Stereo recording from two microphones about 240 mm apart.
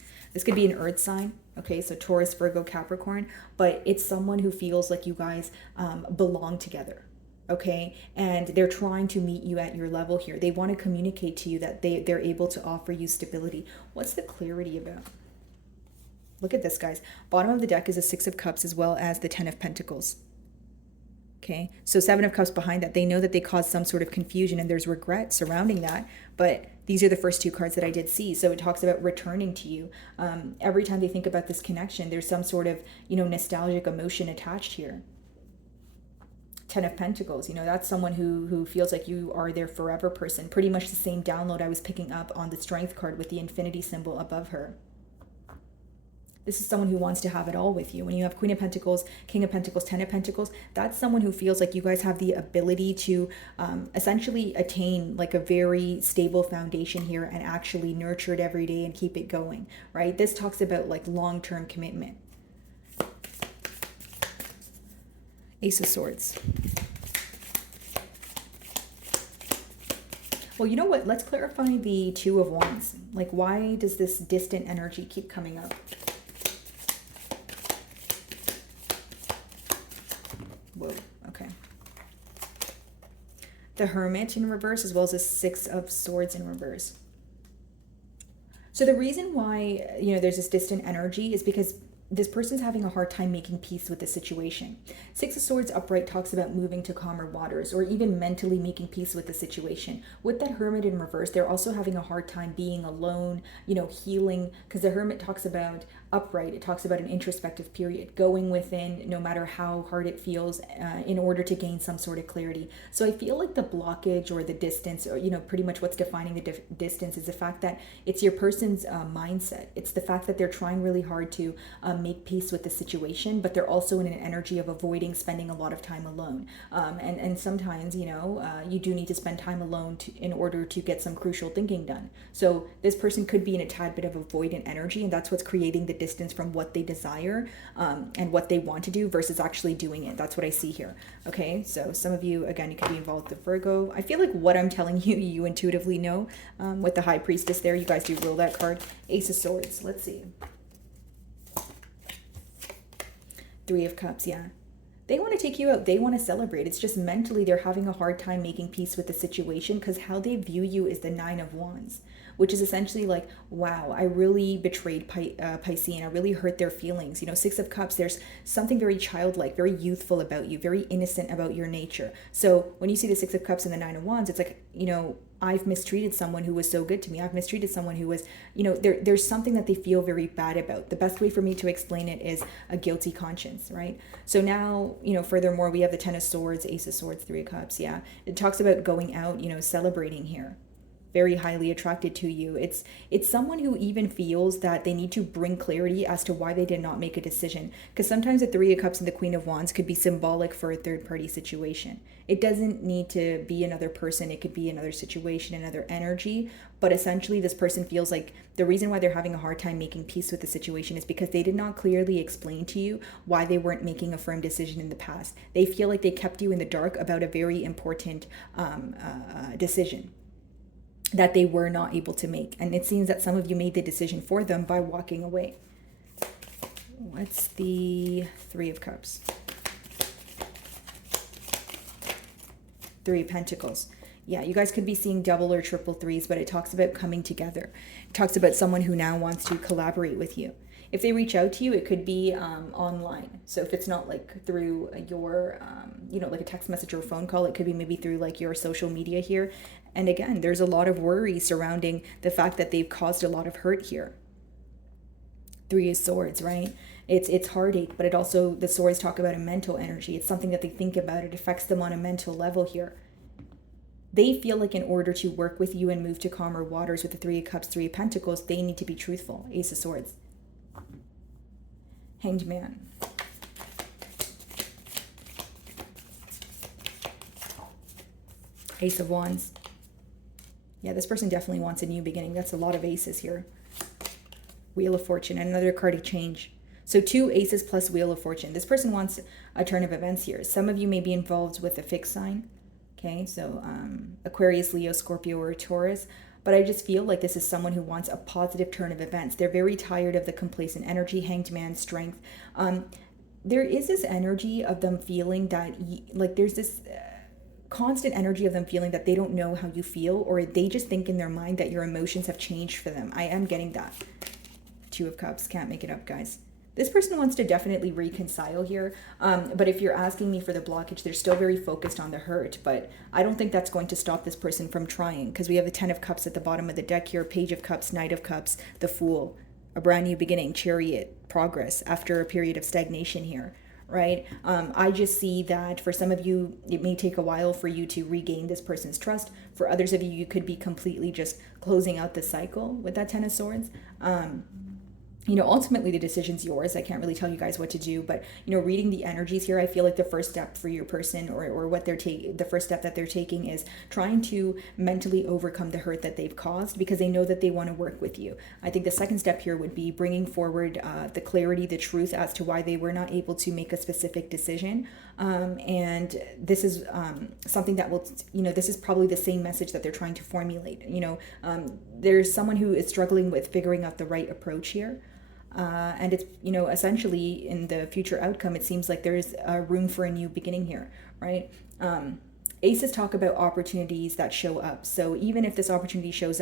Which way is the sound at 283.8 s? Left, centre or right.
Right.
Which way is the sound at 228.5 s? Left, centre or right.
Right.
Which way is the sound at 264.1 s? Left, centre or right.
Right.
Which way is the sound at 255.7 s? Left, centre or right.
Right.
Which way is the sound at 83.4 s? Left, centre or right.
Right.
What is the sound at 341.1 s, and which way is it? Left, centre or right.
Speech, right.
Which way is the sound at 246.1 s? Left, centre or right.
Right.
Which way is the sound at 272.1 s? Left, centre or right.
Right.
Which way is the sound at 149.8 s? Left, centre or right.
Right.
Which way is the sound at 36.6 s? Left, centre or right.
Right.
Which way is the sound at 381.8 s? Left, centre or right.
Right.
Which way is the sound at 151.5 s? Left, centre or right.
Right.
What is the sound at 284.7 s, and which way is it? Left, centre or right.
Speech, right.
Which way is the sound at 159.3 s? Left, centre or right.
Right.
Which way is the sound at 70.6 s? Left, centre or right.
Right.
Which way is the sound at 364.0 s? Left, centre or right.
Right.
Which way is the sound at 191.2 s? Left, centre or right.
Right.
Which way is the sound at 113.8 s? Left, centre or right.
Right.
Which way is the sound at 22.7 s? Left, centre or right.
Right.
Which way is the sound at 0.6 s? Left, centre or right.
Right.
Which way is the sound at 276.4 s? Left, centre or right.
Right.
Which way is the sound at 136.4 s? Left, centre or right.
Right.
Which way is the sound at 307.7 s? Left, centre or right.
Right.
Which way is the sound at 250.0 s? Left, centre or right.
Right.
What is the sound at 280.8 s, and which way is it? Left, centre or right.
Speech, right.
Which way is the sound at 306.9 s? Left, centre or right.
Right.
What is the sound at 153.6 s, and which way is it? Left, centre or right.
Speech, right.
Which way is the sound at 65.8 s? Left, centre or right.
Right.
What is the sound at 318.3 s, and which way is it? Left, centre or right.
Speech, right.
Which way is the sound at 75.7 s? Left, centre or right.
Right.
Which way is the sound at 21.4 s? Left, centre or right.
Right.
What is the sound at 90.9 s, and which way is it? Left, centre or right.
Speech, right.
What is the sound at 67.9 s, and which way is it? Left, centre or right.
Chopping, right.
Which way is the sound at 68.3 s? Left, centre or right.
Right.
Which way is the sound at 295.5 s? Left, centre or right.
Right.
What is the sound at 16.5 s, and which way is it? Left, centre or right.
A woman's voice, right.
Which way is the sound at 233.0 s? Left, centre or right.
Right.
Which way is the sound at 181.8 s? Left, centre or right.
Right.